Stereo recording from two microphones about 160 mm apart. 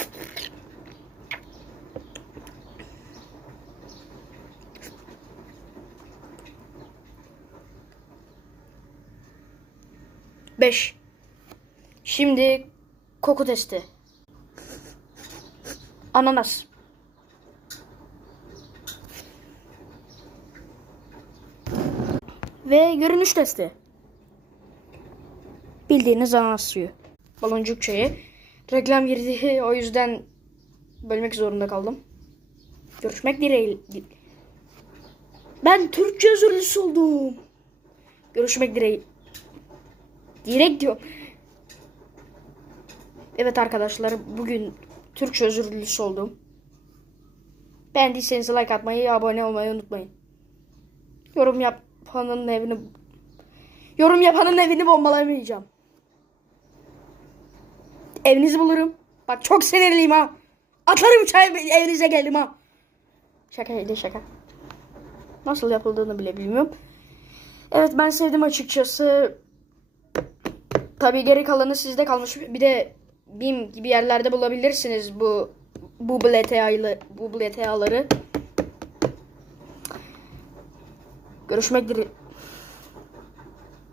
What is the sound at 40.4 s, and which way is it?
Speech, 15° left (ahead or behind).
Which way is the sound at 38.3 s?
15° left (ahead or behind).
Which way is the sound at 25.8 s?
25° right (ahead or behind).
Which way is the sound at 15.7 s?
10° left (ahead or behind).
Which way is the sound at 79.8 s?
15° left (ahead or behind).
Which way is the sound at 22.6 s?
40° right (ahead or behind).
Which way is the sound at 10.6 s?
15° left (ahead or behind).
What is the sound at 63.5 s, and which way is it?
A woman's voice, 20° left (ahead or behind).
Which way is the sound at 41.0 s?
15° left (ahead or behind).